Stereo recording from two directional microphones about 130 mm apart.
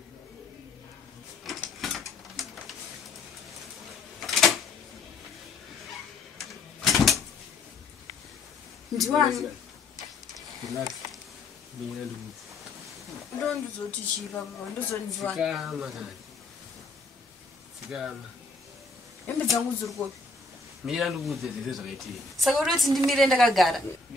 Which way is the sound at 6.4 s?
Centre (ahead or behind).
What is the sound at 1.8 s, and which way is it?
Mechanisms, centre (ahead or behind).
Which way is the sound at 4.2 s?
Centre (ahead or behind).